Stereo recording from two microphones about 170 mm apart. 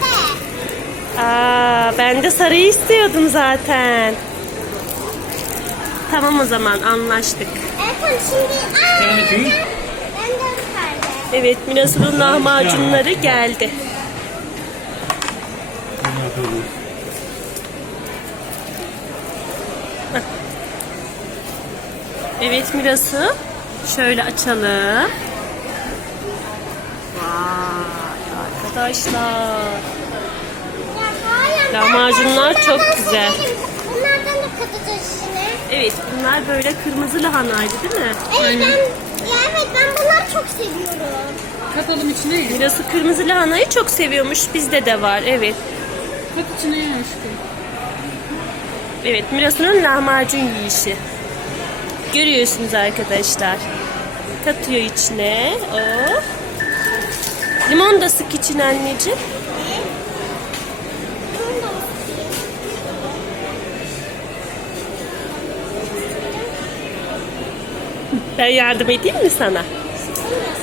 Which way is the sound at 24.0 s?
10° right (ahead or behind).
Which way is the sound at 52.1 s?
30° right (ahead or behind).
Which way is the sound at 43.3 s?
Centre (ahead or behind).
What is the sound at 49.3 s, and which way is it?
Speech, 15° right (ahead or behind).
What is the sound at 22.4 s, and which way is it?
A woman's voice, 5° right (ahead or behind).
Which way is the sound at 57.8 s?
30° right (ahead or behind).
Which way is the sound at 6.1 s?
10° left (ahead or behind).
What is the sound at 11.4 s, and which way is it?
Speech, 30° right (ahead or behind).